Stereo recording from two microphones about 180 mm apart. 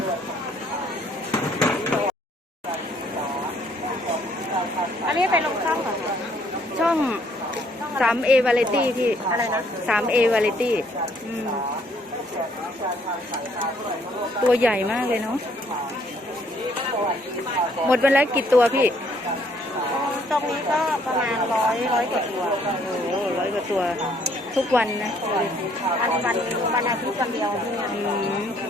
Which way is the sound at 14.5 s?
10° right (ahead or behind).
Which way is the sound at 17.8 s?
10° right (ahead or behind).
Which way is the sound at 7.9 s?
5° right (ahead or behind).